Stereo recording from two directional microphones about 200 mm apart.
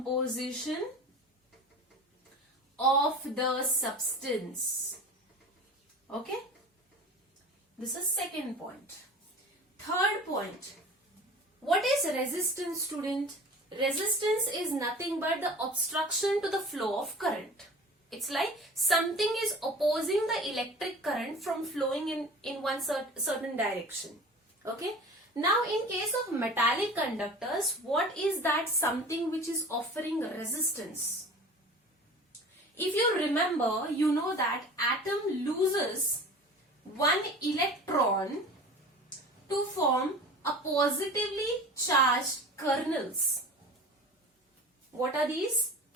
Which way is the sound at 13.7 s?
25° right (ahead or behind).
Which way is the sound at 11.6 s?
Centre (ahead or behind).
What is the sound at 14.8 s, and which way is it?
A woman's voice, 10° right (ahead or behind).